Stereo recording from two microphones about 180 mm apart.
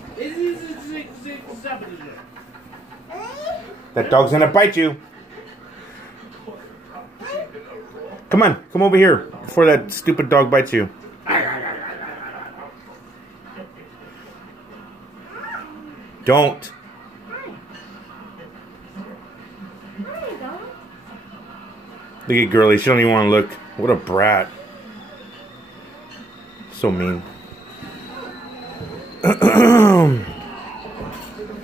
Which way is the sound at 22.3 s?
15° left (ahead or behind).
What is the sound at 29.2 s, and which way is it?
Speech, 15° left (ahead or behind).